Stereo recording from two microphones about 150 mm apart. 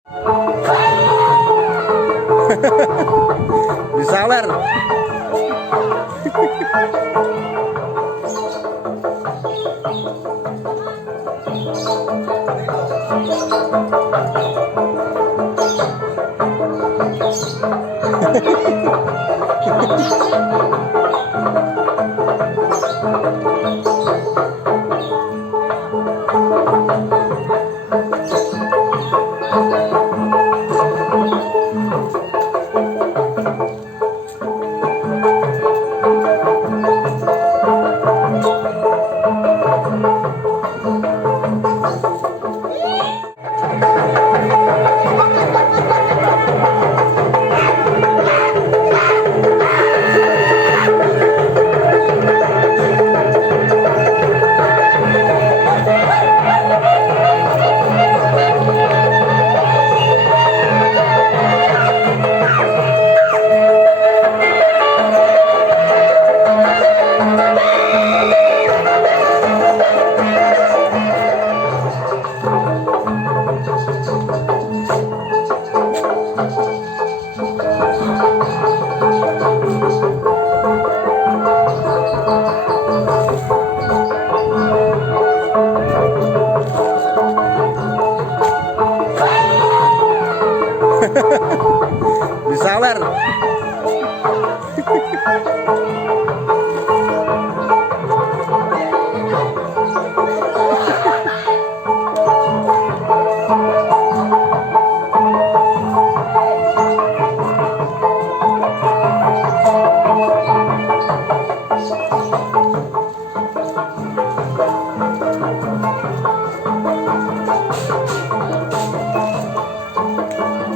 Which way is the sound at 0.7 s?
25° right (ahead or behind).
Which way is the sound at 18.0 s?
25° right (ahead or behind).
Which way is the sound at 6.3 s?
5° right (ahead or behind).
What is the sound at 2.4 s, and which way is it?
Music, 15° right (ahead or behind).